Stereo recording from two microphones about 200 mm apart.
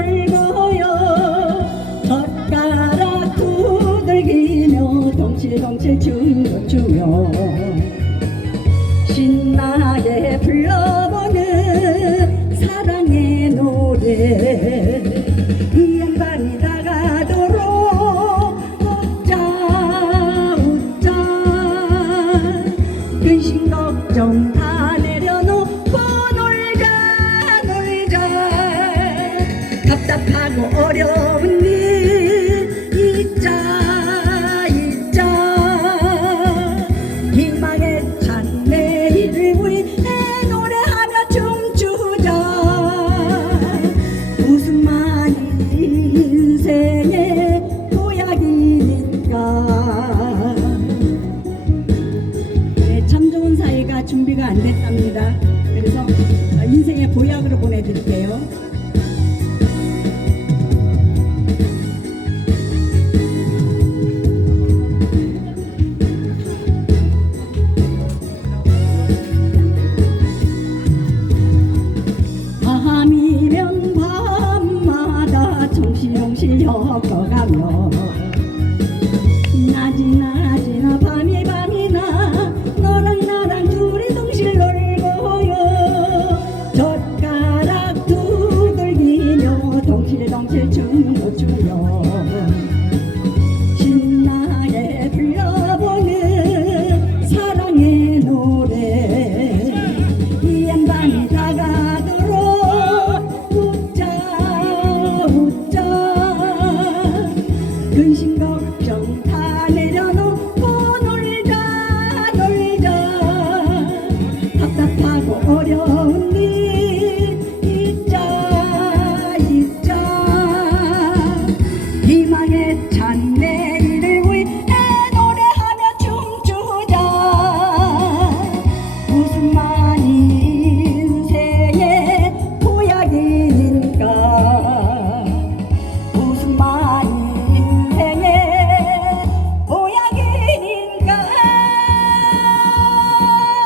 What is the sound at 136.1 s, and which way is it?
Music, 25° left (ahead or behind).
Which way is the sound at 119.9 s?
45° left (ahead or behind).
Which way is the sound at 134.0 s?
35° left (ahead or behind).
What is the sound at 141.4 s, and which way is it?
Music, 65° left (ahead or behind).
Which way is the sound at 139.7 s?
30° left (ahead or behind).